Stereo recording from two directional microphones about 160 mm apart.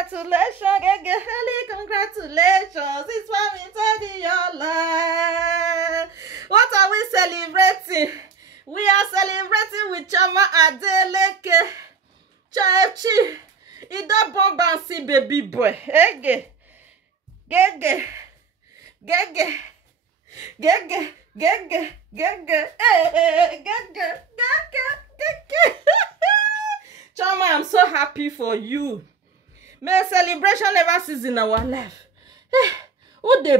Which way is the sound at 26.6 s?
20° right (ahead or behind).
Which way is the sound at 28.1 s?
20° right (ahead or behind).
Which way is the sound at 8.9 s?
25° right (ahead or behind).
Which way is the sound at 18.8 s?
20° right (ahead or behind).